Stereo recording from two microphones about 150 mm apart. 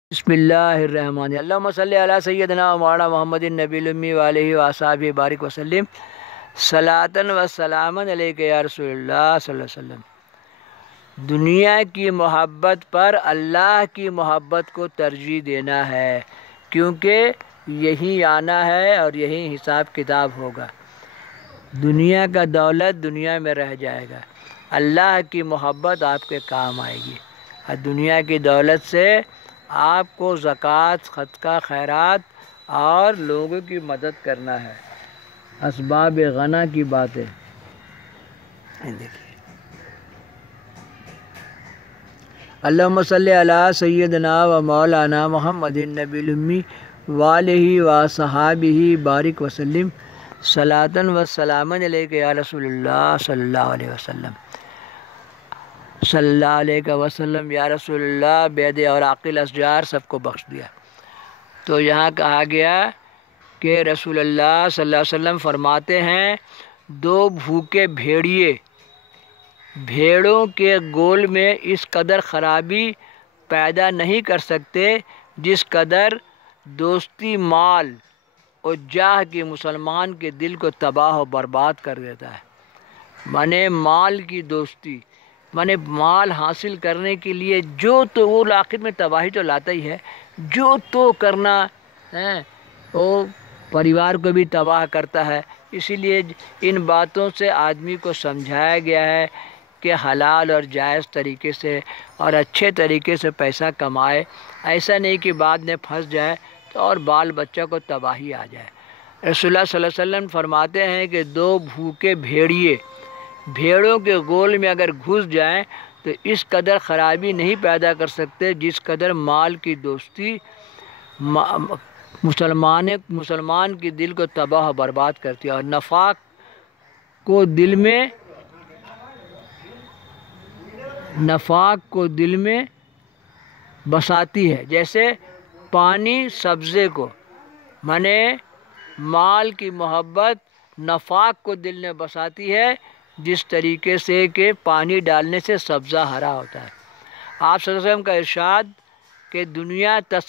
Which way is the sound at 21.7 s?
40° left (ahead or behind).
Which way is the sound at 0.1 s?
60° left (ahead or behind).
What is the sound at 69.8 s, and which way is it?
Speech, 50° left (ahead or behind).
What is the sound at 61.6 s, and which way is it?
Speech, 55° left (ahead or behind).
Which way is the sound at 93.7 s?
35° left (ahead or behind).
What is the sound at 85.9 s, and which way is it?
Speech, 40° left (ahead or behind).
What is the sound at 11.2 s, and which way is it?
Speech, 50° left (ahead or behind).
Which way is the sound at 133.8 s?
35° left (ahead or behind).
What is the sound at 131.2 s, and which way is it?
Speech, 35° left (ahead or behind).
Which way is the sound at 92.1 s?
75° left (ahead or behind).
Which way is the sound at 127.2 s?
35° left (ahead or behind).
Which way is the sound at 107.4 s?
35° left (ahead or behind).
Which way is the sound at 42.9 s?
Centre (ahead or behind).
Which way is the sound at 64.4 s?
50° left (ahead or behind).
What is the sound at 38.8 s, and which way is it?
Speech, centre (ahead or behind).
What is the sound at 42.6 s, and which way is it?
A man's voice, 5° right (ahead or behind).